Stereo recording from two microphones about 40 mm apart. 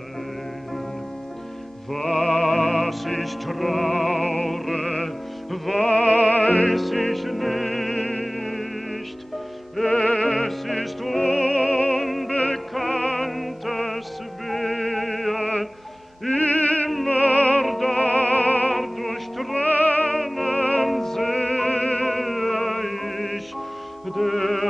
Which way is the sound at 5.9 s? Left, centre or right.
Left.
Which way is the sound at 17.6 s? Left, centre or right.
Centre.